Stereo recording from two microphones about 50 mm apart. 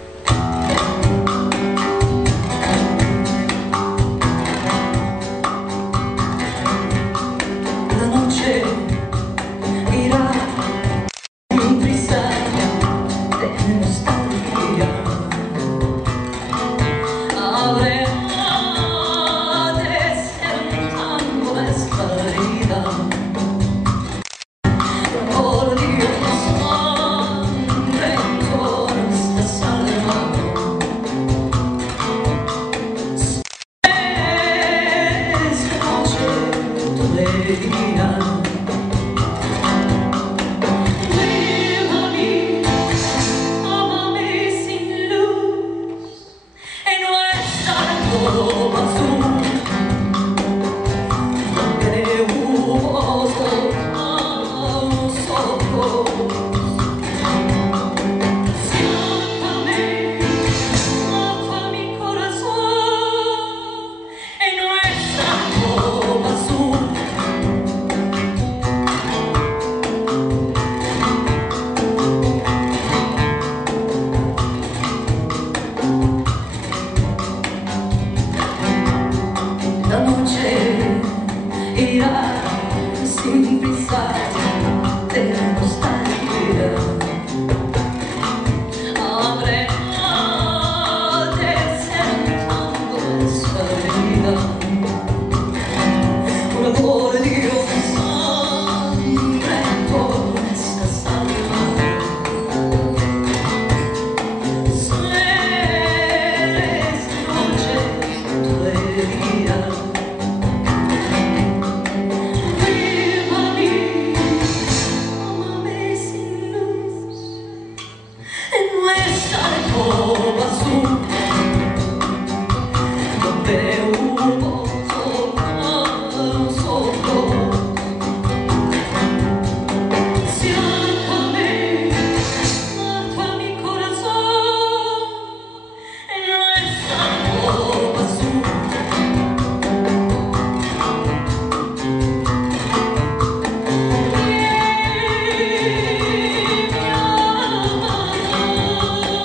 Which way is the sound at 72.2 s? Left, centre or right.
Centre.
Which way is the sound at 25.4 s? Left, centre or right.
Centre.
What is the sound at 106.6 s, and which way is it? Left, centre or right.
Music, centre.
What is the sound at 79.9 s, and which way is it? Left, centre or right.
Music, centre.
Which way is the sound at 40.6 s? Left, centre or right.
Centre.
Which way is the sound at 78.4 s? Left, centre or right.
Centre.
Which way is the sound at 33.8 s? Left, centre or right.
Centre.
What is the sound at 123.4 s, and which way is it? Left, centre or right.
Music, centre.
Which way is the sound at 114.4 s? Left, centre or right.
Centre.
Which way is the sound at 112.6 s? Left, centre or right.
Centre.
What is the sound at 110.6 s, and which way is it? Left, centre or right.
Music, centre.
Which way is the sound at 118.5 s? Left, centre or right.
Centre.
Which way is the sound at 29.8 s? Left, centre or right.
Centre.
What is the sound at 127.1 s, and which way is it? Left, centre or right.
Music, centre.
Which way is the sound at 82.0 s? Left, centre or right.
Centre.